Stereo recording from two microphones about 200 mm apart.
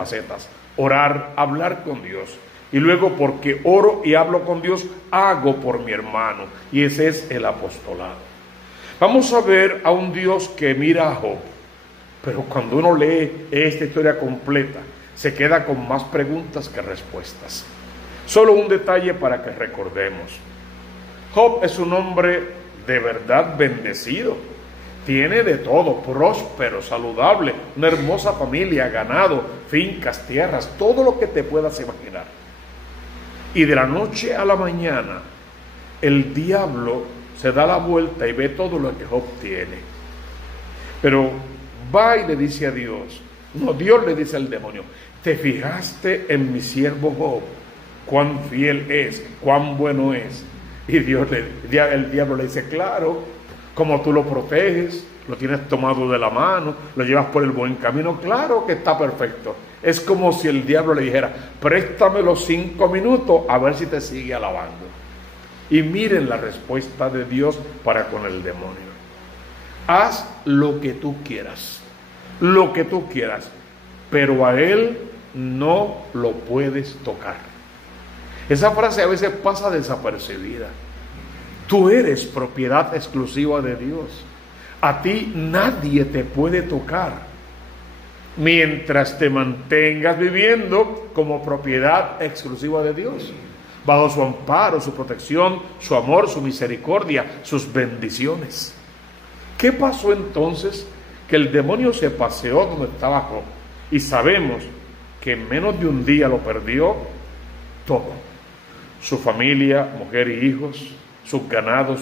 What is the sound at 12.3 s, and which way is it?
A man's voice, 10° left (ahead or behind).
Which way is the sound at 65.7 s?
5° left (ahead or behind).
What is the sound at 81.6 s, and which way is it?
A man's voice, 10° left (ahead or behind).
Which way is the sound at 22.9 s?
5° left (ahead or behind).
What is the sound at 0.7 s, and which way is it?
A man's voice, 10° left (ahead or behind).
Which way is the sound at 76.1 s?
5° left (ahead or behind).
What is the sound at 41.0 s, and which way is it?
A man's voice, 10° left (ahead or behind).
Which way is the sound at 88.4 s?
Centre (ahead or behind).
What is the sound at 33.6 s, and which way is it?
Speech, centre (ahead or behind).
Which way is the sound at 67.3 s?
15° left (ahead or behind).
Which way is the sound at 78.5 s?
5° left (ahead or behind).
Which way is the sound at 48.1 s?
10° left (ahead or behind).